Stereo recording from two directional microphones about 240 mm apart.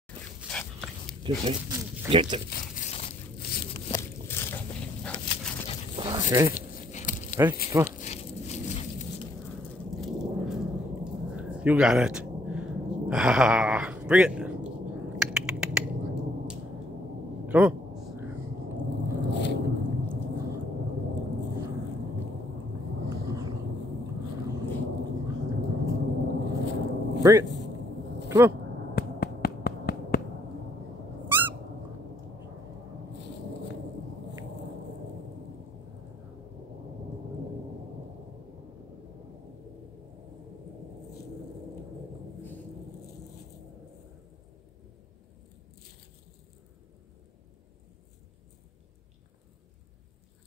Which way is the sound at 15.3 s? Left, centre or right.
Centre.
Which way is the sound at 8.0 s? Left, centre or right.
Left.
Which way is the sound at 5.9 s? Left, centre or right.
Centre.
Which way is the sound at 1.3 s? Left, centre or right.
Centre.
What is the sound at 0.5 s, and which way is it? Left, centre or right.
Dog, centre.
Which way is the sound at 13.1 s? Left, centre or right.
Centre.